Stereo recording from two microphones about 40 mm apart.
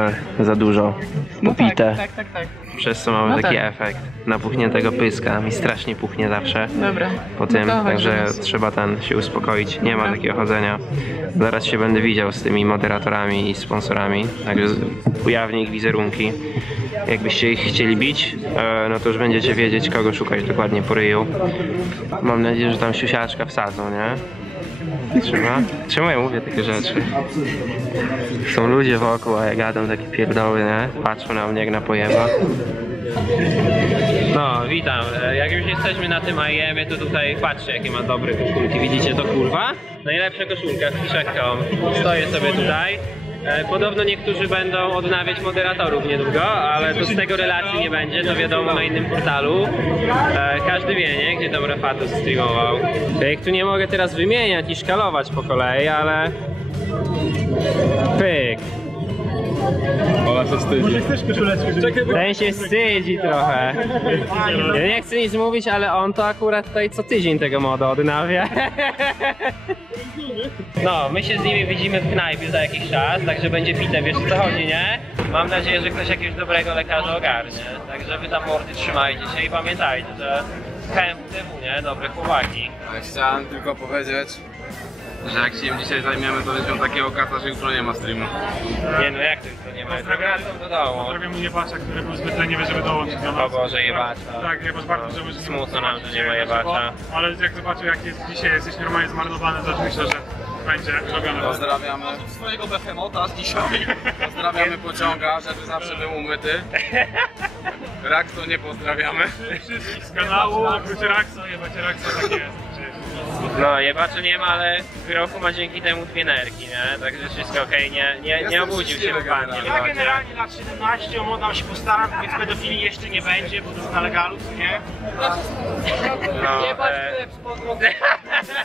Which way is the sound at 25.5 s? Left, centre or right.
Centre.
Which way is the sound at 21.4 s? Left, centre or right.
Centre.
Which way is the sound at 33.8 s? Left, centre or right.
Centre.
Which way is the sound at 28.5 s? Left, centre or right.
Centre.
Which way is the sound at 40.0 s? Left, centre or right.
Centre.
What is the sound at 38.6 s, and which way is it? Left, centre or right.
Speech, left.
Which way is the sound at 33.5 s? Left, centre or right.
Centre.